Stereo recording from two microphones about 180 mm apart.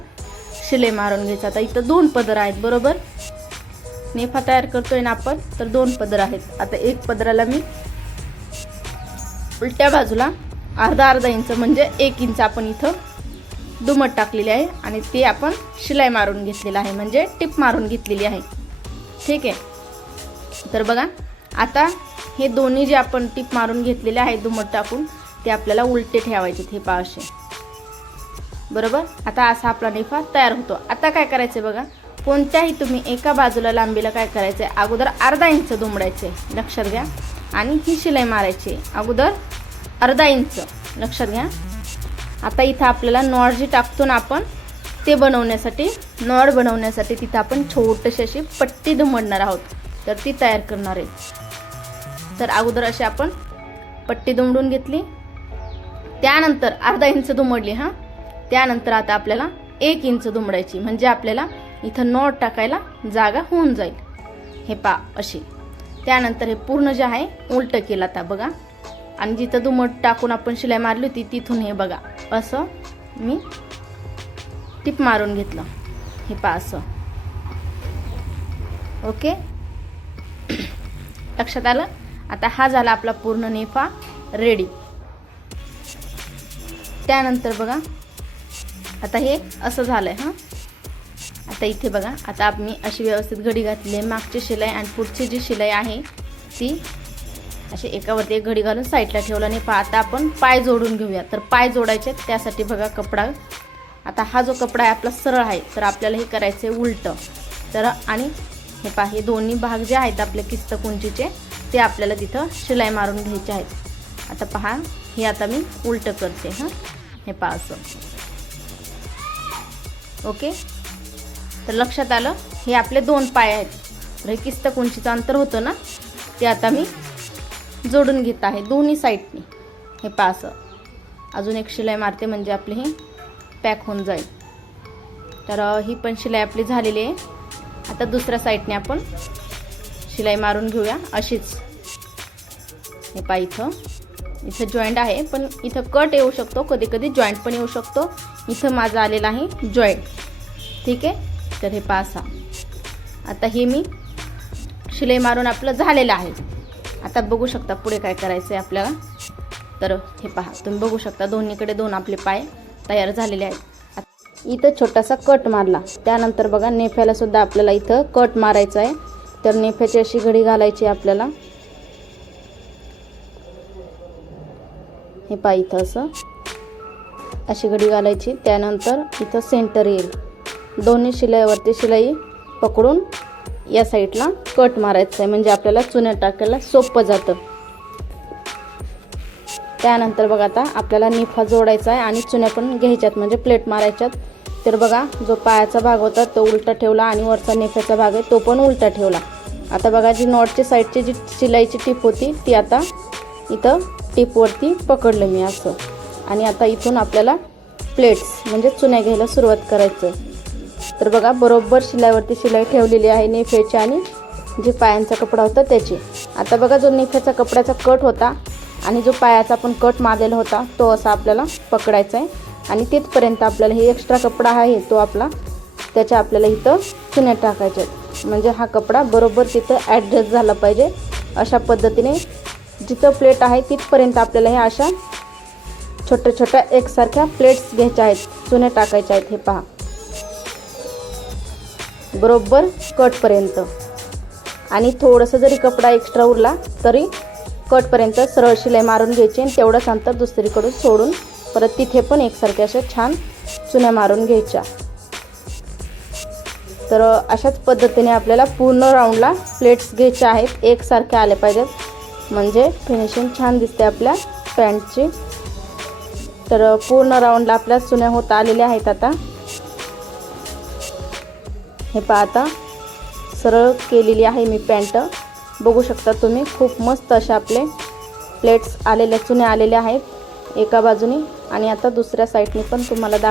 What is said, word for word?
शिलाई मारून घ्यायचं. आता इथं दोन पदर आहेत बरोबर, नेफा तयार करतोय ना आपण, तर दोन पदर आहेत. आता एक पदराला मी उलट्या बाजूला अर्धा अर्धा इंच म्हणजे एक इंच आपण इथं दुमट टाकलेली आहे आणि ते आपण शिलाई मारून घेतलेलं आहे, म्हणजे टिप मारून घेतलेली आहे. ठीक आहे. तर बघा आता हे दोन्ही जे आपण टिप मारून घेतलेले आहे दुमट टाकून, ते आपल्याला उलटे ठेवायचे हे पहा असे बरोबर. आता असा आपला नेफा तयार होतो. आता काय करायचं बघा, कोणत्याही तुम्ही एका बाजूला लांबीला काय करायचं आहे, अगोदर अर्धा इंच दुमडायचे लक्षात घ्या, आणि ही शिलाई मारायची अगोदर अर्धा इंच लक्षात घ्या. आता इथं आपल्याला नॉड जी टाकतो ना आपण, ते बनवण्यासाठी नॉड बनवण्यासाठी तिथं आपण छोटीशी अशी पट्टी दुमडणार आहोत, तर ती तयार करणार आहे. तर अगोदर अशी आपण पट्टी दुमडून घेतली, त्यानंतर अर्धा इंच दुमडली हां, त्यानंतर आता आपल्याला एक इंच दुमडायची, म्हणजे आपल्याला इथं नॉट टाकायला जागा होऊन जाईल. हे पा अशी. त्यानंतर हे पूर्ण जे आहे उलटं केलं आता बघा, आणि जिथं दुमट टाकून आपण शिलाई मारली होती तिथून हे बघा असं मी टिप मारून घेतलं. हे पा असं. ओके, लक्षात आलं. आता हा झाला आपला पूर्ण नेफा रेडी. त्यानंतर बघा आता हे असं झालंय हां. आता इथे बघा, आता मी अशी व्यवस्थित घडी घातली आहे. मागची शिलाई आणि पुढची जी शिलाई आहे ती अशी एकावरती एक घडी घालून साईडला ठेवलं. आणि पहा आता आपण पाय जोडून घेऊया. तर पाय जोडायचे त्यासाठी बघा कपडा, आता हा जो कपडा आहे आपला सरळ आहे, तर आपल्याला हे करायचं आहे उलटं. तर आणि हे पहा हे दोन्ही भाग जे आहेत आपले किस्त कुंचीचे, ते आपल्याला तिथं शिलाई मारून घ्यायचे आहेत. आता पहा हे आता मी उलटं करते हां. हे पहा असं. ओके, तर लक्षात आलं. हे आपले दोन पाय आहेत, तर हे किस्त कुंचीचं अंतर होतं ना, ते आता मी जोडून घेत आहे दोन्ही साईडनी. हे पहा असं. अजून एक शिलाई मारते म्हणजे आपले हे पॅक होऊन जाईल. तर ही पण शिलाई आपली झालेली आहे. आता दुसऱ्या साईडने आपण शिलाई मारून घेऊया अशीच. हे पहा इथं इथं जॉईंट आहे, पण इथं कट येऊ शकतो, कधी कधी जॉईंट पण येऊ शकतो. इथं माझं आलेलं आहे जॉईंट. ठीक आहे. तर हे पहा असा. आता हे मी शिलाई मारून आपलं झालेलं आहे. आता बघू शकता पुढे काय करायचं आहे आपल्याला. तर हे पहा तुम्ही बघू शकता दोन्हीकडे दोन आपले पाय तयार झालेले आहेत. इथं छोटासा कट मारला, त्यानंतर बघा नेफ्याला सुद्धा आपल्याला इथं कट मारायचा आहे. तर नेफ्याची अशी घडी घालायची आपल्याला. हे पहा इथं असं अशी घडी घालायची. त्यानंतर इथं सेंटर येईल, दोन्ही शिलाईवरती शिलाई पकडून या साईडला कट मारायचं आहे, म्हणजे आपल्याला चुन्या टाकायला सोपं जातं. त्यानंतर बघा आता आपल्याला नेफा जोडायचा आहे आणि चुन्या पण घ्यायच्यात, म्हणजे प्लेट मारायच्यात. तर बघा जो पायाचा भाग होता तो उलटा ठेवला आणि वरचा नेफ्याचा भाग आहे तो पण उलटा ठेवला. आता बघा जी नॉटची साईडची जी शिलाईची टीप होती ती आता इथं टीपवरती पकडलं मी असं. आणि आता इथून आपल्याला प्लेट्स म्हणजे चुन्या घ्यायला सुरुवात करायचं. तर बघा बरोबर शिलाईवरती शिलाई ठेवलेली आहे नेफ्याची आणि जे पायांचा कपडा होता त्याची. आता बघा जो नेफ्याचा कपड्याचा कट होता आणि जो पायाचा आपण कट मारलेला होता तो असा आपल्याला पकडायचा आहे. आणि तिथपर्यंत आपल्याला हे एक्स्ट्रा कपडा आहे तो आपला त्याच्या आपल्याला इथं चुन्या टाकायच्या, म्हणजे हा कपडा बरोबर तिथं ॲडजस्ट झाला पाहिजे. अशा पद्धतीने जिथं प्लेट आहे तिथपर्यंत आपल्याला ह्या अशा छोट्या छोट्या एकसारख्या प्लेट्स घ्यायच्या आहेत, चुन्या टाकायच्या आहेत. हे पहा बरोबर कटपर्यंत. आणि थोडंसं जरी कपडा एक्स्ट्रा उरला तरी कटपर्यंत सरळ शिलाई मारून घ्यायची आणि तेवढंच अंतर दुसरीकडून सोडून परत तिथे पण एकसारख्या अशा छान चुन्या मारून घ्यायच्या. तर अशाच पद्धतीने आपल्याला पूर्ण राऊंडला प्लेट्स घ्यायच्या आहेत, एकसारख्या आल्या पाहिजेत, म्हणजे फिनिशिंग छान दिसते आपल्या पॅन्टची. तर पूर्ण राऊंडला आपल्या चुन्या होत आलेल्या आहेत. आता हे पहा आता सरळ केलेली आहे मी पॅन्ट. बघू शकता तुम्ही खूप मस्त अशा आपले प्लेट्स आलेल्या चुन्या आलेल्या आहेत एका बाजूने. आणि आता दुसऱ्या साईडने पण तुम्हाला दाख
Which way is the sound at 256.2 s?
Centre (ahead or behind).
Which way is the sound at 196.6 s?
30° left (ahead or behind).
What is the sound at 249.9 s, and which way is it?
Speech, 15° left (ahead or behind).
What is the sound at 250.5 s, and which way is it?
Speech, centre (ahead or behind).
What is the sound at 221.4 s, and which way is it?
Speech, centre (ahead or behind).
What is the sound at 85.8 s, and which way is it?
Music, centre (ahead or behind).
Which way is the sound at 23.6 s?
Centre (ahead or behind).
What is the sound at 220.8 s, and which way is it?
A woman's voice, 20° left (ahead or behind).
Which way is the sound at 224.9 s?
20° left (ahead or behind).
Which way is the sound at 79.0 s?
Centre (ahead or behind).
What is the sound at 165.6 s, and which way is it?
A woman's voice, centre (ahead or behind).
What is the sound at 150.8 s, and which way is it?
Music, centre (ahead or behind).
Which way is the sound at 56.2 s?
Centre (ahead or behind).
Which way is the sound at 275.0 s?
15° left (ahead or behind).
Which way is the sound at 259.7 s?
Centre (ahead or behind).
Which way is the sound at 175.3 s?
Centre (ahead or behind).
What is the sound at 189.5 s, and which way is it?
A woman's voice, centre (ahead or behind).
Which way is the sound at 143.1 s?
Centre (ahead or behind).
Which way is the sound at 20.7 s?
Centre (ahead or behind).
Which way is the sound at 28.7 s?
Centre (ahead or behind).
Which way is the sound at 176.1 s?
Centre (ahead or behind).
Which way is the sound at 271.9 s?
Centre (ahead or behind).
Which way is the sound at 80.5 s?
Centre (ahead or behind).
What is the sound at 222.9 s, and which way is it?
Speech, centre (ahead or behind).